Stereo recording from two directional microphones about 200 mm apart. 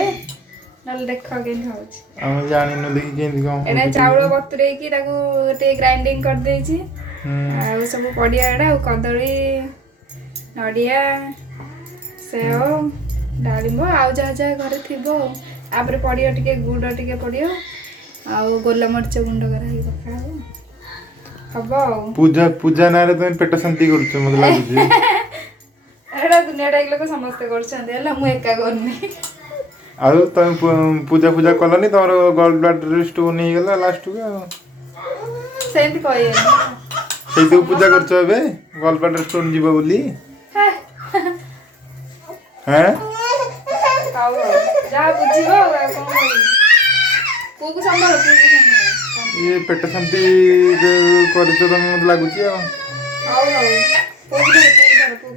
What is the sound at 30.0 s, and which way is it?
Speech, 5° right (ahead or behind).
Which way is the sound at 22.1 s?
5° right (ahead or behind).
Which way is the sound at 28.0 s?
10° right (ahead or behind).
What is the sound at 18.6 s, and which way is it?
Speech, 50° right (ahead or behind).